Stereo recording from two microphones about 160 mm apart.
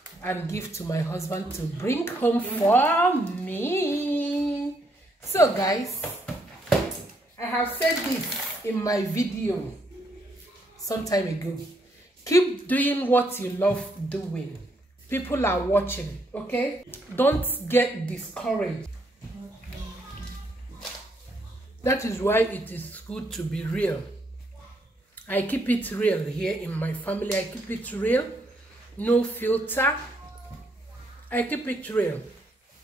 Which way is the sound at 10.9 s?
20° left (ahead or behind).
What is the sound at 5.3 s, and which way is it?
A woman's voice, 20° left (ahead or behind).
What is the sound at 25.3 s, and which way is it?
Speech, 10° left (ahead or behind).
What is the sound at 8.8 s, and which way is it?
A woman's voice, 20° left (ahead or behind).